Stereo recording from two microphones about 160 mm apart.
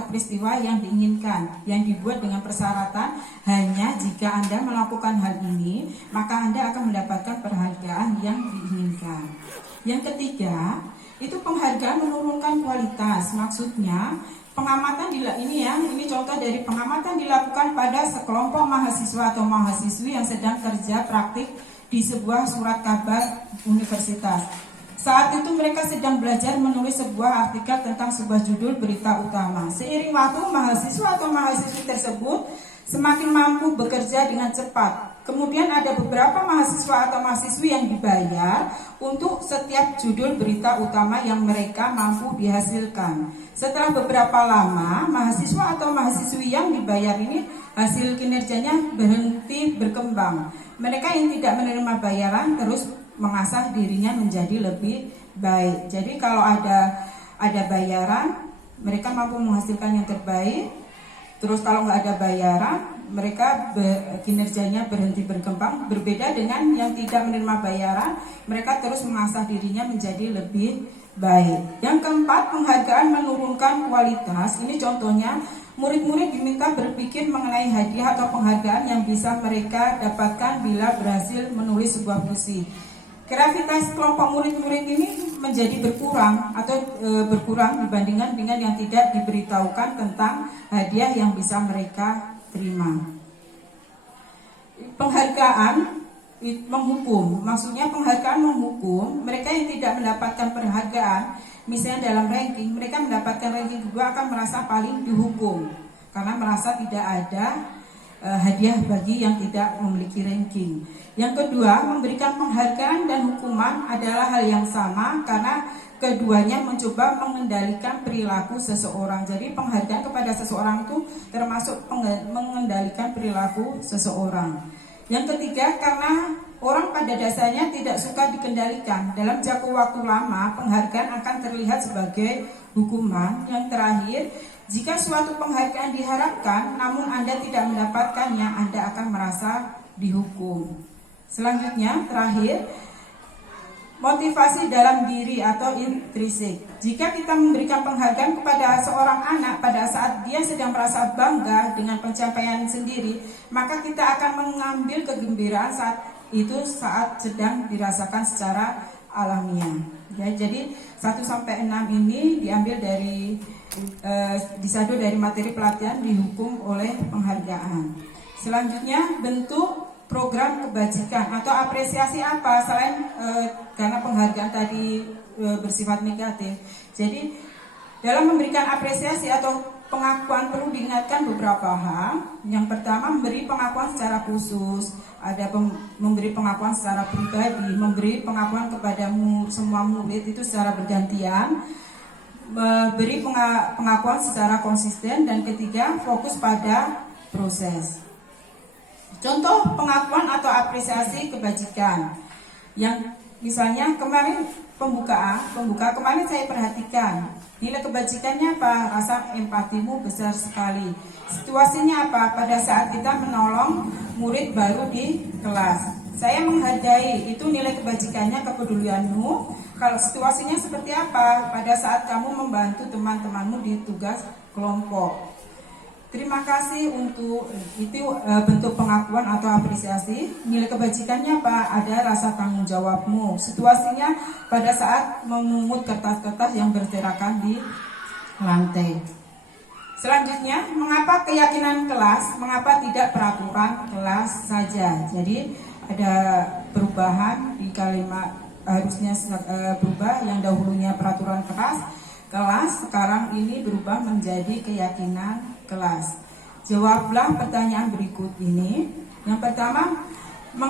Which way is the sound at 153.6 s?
15° left (ahead or behind).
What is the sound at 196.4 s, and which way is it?
A woman's voice, 20° left (ahead or behind).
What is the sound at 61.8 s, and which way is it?
A woman's voice, 15° left (ahead or behind).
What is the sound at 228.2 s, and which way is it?
A woman's voice, 15° left (ahead or behind).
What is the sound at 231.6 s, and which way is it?
A man's voice, 20° left (ahead or behind).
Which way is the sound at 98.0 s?
20° left (ahead or behind).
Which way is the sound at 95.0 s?
15° left (ahead or behind).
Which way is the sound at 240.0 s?
15° left (ahead or behind).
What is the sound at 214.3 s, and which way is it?
A woman's voice, 15° left (ahead or behind).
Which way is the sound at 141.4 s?
20° left (ahead or behind).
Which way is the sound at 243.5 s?
15° left (ahead or behind).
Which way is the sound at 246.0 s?
20° left (ahead or behind).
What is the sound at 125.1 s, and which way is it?
A woman's voice, 15° left (ahead or behind).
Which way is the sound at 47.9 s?
15° left (ahead or behind).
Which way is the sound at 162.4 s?
20° left (ahead or behind).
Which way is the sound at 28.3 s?
15° left (ahead or behind).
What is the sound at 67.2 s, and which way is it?
A woman's voice, 20° left (ahead or behind).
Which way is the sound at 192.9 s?
15° left (ahead or behind).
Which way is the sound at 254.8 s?
20° left (ahead or behind).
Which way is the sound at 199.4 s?
15° left (ahead or behind).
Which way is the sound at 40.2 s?
10° left (ahead or behind).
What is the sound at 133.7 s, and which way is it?
A woman's voice, 15° left (ahead or behind).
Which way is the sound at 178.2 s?
20° left (ahead or behind).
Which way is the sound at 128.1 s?
15° left (ahead or behind).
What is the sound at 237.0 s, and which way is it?
A woman's voice, 20° left (ahead or behind).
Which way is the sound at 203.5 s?
15° left (ahead or behind).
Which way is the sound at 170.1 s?
15° left (ahead or behind).